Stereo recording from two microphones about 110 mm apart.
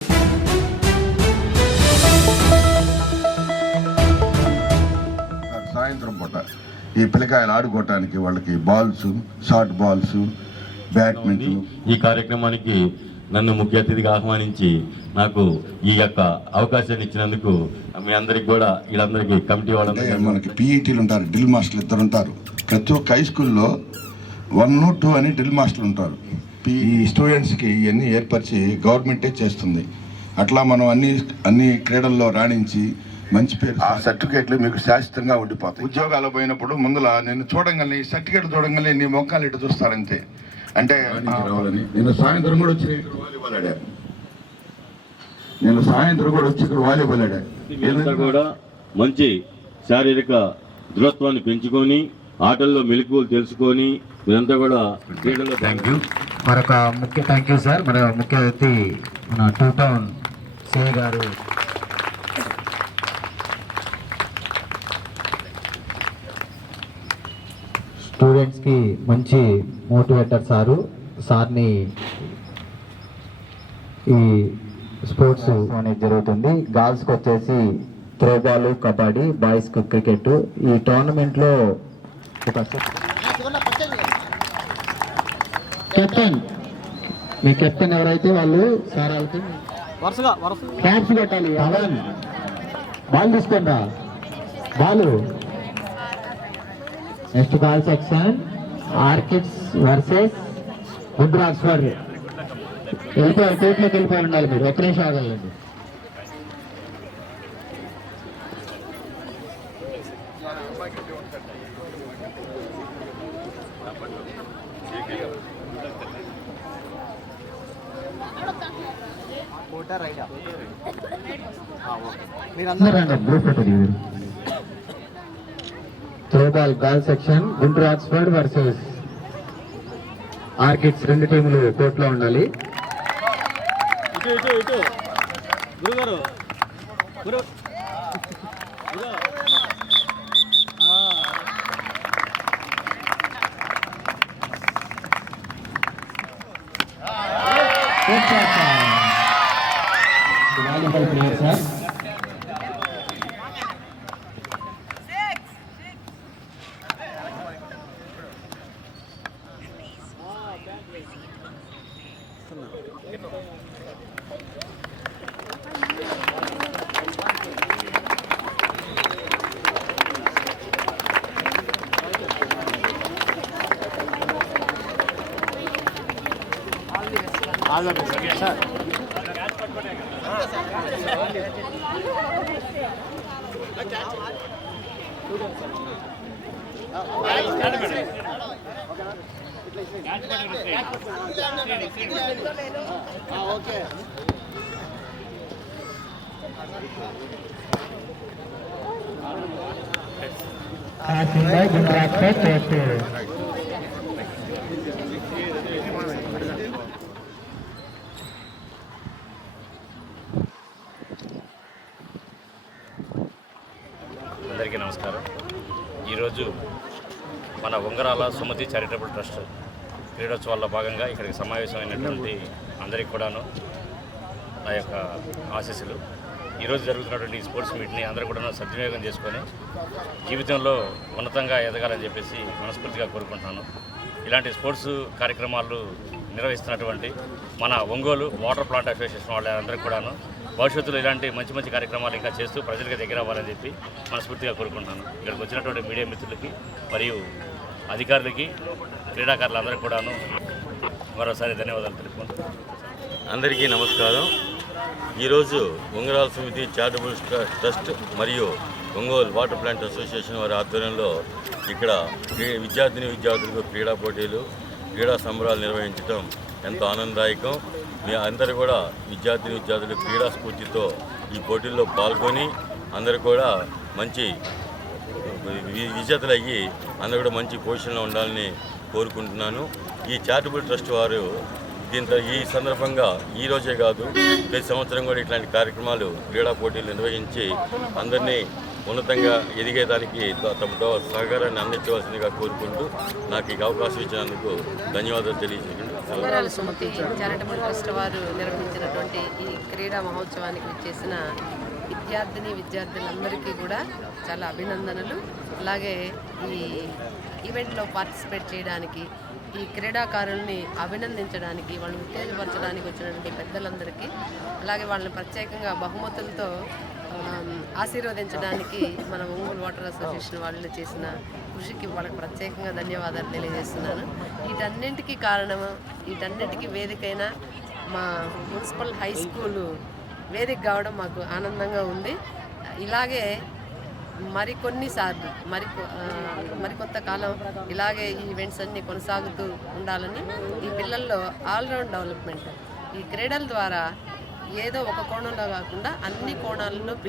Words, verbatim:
సాయంత్రం పూట ఈ పిల్లకాయలు ఆడుకోవటానికి వాళ్ళకి బాల్స్, షార్ట్ బాల్స్, బ్యాడ్మింటన్. ఈ కార్యక్రమానికి నన్ను ముఖ్య అతిథిగా ఆహ్వానించి నాకు ఈ యొక్క అవకాశాన్ని ఇచ్చినందుకు మీ అందరికి కూడా వీళ్ళందరికీ కమిటీ వాళ్ళందరికీ, మనకి పీఈటీలు ఉంటారు, డ్రిల్ మాస్టర్లు ఇద్దరు ఉంటారు. ప్రతి ఒక్క హై స్కూల్లో వన్ టూ అని డ్రిల్ మాస్టర్లు ఉంటారు. ఈ స్టూడెంట్స్కి ఇవన్నీ ఏర్పరిచి గవర్నమెంటే చేస్తుంది. అట్లా మనం అన్ని అన్ని క్రీడల్లో రాణించి మంచి పేరు, ఆ సర్టిఫికేట్లు మీకు శాశ్వతంగా ఉండిపోతాయి. ఉద్యోగాలు పోయినప్పుడు ముందుల నేను చూడంగానే ఈ సర్టిఫికేట్ చూడంగానే నీ మొక్కలు ఇటు చూస్తారంతే. అంటే నేను సాయంత్రం కూడా వచ్చి ఇక్కడ వాలీబాల్ ఆడా నేను సాయంత్రం కూడా వచ్చి ఇక్కడ వాలీబాల్ ఆడా వీళ్ళంతా కూడా మంచి శారీరక దృఢత్వాన్ని పెంచుకొని ఆటల్లో మెలకువలు తెలుసుకొని మీరంతా కూడా క్రీడల్లో. Thank you. మరొక ముఖ్య థ్యాంక్ యూ సార్. మన ముఖ్య అతిథి మన టూ టౌన్ సిఐ గారు స్టూడెంట్స్కి మంచి మోటివేటర్ సారు. సార్ని ఈ స్పోర్ట్స్ అనేది జరుగుతుంది. గర్ల్స్కి వచ్చేసి త్రోబాల్, కబడ్డీ, బాయ్స్కి క్రికెట్. ఈ టోర్నమెంట్లో ఒక కెప్టెన్ మీ కెప్టెన్ ఎవరైతే వాళ్ళు సారాలకి క్యాప్స్ కొట్టాలి. అవన్ బాల్ తీసుకుంటా Balu. Next ball section orchids versus good రాక్స్ఫర్డ్. వెళ్ళిపోయి కోర్టులోకి వెళ్ళిపోయి ఉండాలి మీరు. ఒక్క నిమిషం ఆగలండి. Throwball girl section good రాక్స్ఫర్డ్ versus orchids. రెండు టీములు కోర్టులో ఉండాలి. Volleyball player sir. All the best, sir. Sir. Okay అందరికీ నమస్కారం. ఈరోజు మన ఉంగరాల సుమతి చారిటబుల్ ట్రస్ట్ క్రీడోత్సవాల్లో భాగంగా ఇక్కడికి సమావేశమైనటువంటి అందరికీ కూడాను నా యొక్క ఆశీస్సులు. ఈరోజు జరుగుతున్నటువంటి ఈ స్పోర్ట్స్ మీట్ని అందరూ కూడా సద్వినియోగం చేసుకొని జీవితంలో ఉన్నతంగా ఎదగాలని చెప్పేసి మనస్ఫూర్తిగా కోరుకుంటున్నాను. ఇలాంటి స్పోర్ట్స్ కార్యక్రమాలు నిర్వహిస్తున్నటువంటి మన ఒంగోలు వాటర్ ప్లాంట్ అసోసియేషన్ వాళ్ళందరికీ కూడాను భవిష్యత్తులో ఇలాంటి మంచి మంచి కార్యక్రమాలు ఇంకా చేస్తూ ప్రజలకు దగ్గర అవ్వాలని చెప్పి మనస్ఫూర్తిగా కోరుకుంటున్నాను. ఇక్కడికి వచ్చినటువంటి మీడియా మిత్రులకి మరియు అధికారులకి క్రీడాకారులందరికీ కూడాను మరోసారి ధన్యవాదాలు తెలుపుకుంటున్నాను. అందరికీ నమస్కారం. ఈరోజు ఉంగరాల సమితి చారిటబుల్ ట్రస్ట్ మరియు ఒంగోలు వాటర్ ప్లాంట్ అసోసియేషన్ వారి ఆధ్వర్యంలో ఇక్కడ విద్యార్థిని విద్యార్థులకు క్రీడా పోటీలు క్రీడా సంబరాలు నిర్వహించడం ఎంతో ఆనందదాయకం. మీ అందరూ కూడా విద్యార్థిని విద్యార్థులు క్రీడా స్ఫూర్తితో ఈ పోటీల్లో పాల్గొని అందరూ కూడా మంచి విజేతలు అయ్యి అందరూ కూడా మంచి పొజిషన్లో ఉండాలని కోరుకుంటున్నాను. ఈ చారిటబుల్ ట్రస్ట్ వారు దీంతో ఈ సందర్భంగా ఈరోజే కాదు ప్రతి సంవత్సరం కూడా ఇట్లాంటి కార్యక్రమాలు క్రీడా పోటీలు నిర్వహించి అందరినీ ఉన్నతంగా ఎదిగేదానికి తమతో సహకారాన్ని అందించవలసిందిగా కోరుకుంటూ నాకు ఈ అవకాశం ఇచ్చినందుకు ధన్యవాదాలు తెలియజేయండి. ఉంగరాల సుమతి చారిటబుల్ ట్రస్ట్ వారు నిర్వహించినటువంటి ఈ క్రీడా మహోత్సవానికి వచ్చేసిన విద్యార్థిని విద్యార్థులందరికీ కూడా చాలా అభినందనలు. అలాగే ఈ ఈవెంట్లో పార్టిసిపేట్ చేయడానికి ఈ క్రీడాకారుల్ని అభినందించడానికి వాళ్ళని ఉత్తేజపరచడానికి వచ్చినటువంటి పెద్దలందరికీ అలాగే వాళ్ళని ప్రత్యేకంగా బహుమతులతో ఆశీర్వదించడానికి మన ఒంగోలు వాటర్ అసోసియేషన్ వాళ్ళు చేసిన కృషికి వాళ్ళకి ప్రత్యేకంగా ధన్యవాదాలు తెలియజేస్తున్నాను. వీటన్నింటికీ కారణము వీటన్నింటికీ వేదికైన మా మున్సిపల్ హై స్కూలు వేదిక కావడం మాకు ఆనందంగా ఉంది. ఇలాగే మరికొన్నిసార్లు మరి మరికొంత కాలం ఇలాగే ఈ ఈవెంట్స్ అన్నీ కొనసాగుతూ ఉండాలని ఈ పిల్లల్లో ఆల్రౌండ్ డెవలప్మెంట్ ఈ క్రీడల ద్వారా ఏదో ఒక కోణంలో కాకుండా అన్ని కోణాలలో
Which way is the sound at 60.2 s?
45° left (ahead or behind).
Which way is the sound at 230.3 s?
5° left (ahead or behind).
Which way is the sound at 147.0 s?
15° left (ahead or behind).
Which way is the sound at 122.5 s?
30° left (ahead or behind).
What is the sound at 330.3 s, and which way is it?
Speech, centre (ahead or behind).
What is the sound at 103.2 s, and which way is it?
A man's voice, 50° left (ahead or behind).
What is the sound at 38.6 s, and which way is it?
Speech, 45° right (ahead or behind).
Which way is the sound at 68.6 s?
45° left (ahead or behind).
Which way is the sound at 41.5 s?
50° left (ahead or behind).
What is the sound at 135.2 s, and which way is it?
Run, 15° left (ahead or behind).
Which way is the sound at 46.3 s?
35° left (ahead or behind).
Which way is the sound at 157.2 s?
15° right (ahead or behind).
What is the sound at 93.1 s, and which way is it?
A man's voice, 40° left (ahead or behind).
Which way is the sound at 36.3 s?
45° right (ahead or behind).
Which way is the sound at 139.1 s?
5° left (ahead or behind).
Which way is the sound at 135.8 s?
15° left (ahead or behind).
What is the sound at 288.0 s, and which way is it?
Speech, 5° left (ahead or behind).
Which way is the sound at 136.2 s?
15° left (ahead or behind).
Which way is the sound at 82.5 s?
35° left (ahead or behind).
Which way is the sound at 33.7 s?
20° right (ahead or behind).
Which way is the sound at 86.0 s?
40° left (ahead or behind).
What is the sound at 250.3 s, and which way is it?
Music, 50° left (ahead or behind).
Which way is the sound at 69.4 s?
45° left (ahead or behind).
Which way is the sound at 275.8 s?
5° left (ahead or behind).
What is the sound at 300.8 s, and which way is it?
A woman's voice, 5° left (ahead or behind).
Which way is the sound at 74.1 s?
50° left (ahead or behind).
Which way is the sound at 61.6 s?
40° left (ahead or behind).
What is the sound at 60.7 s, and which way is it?
Speech, 35° left (ahead or behind).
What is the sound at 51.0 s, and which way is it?
A man's voice, 40° left (ahead or behind).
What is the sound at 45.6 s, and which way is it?
Speech, 35° left (ahead or behind).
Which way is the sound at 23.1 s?
35° left (ahead or behind).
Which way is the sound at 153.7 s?
5° left (ahead or behind).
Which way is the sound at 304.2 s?
Centre (ahead or behind).